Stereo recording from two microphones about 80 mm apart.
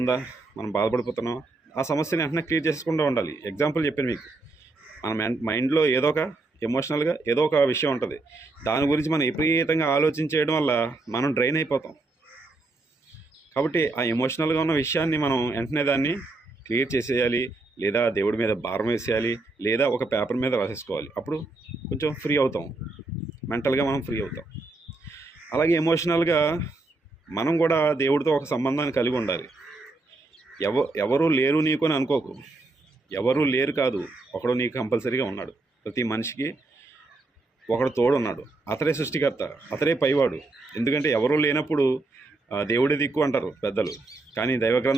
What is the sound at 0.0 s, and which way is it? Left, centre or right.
A man's voice, left.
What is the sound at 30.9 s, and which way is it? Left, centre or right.
Speech, left.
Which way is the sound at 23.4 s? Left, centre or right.
Left.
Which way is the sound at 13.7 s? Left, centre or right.
Left.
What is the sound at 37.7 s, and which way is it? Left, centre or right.
Speech, left.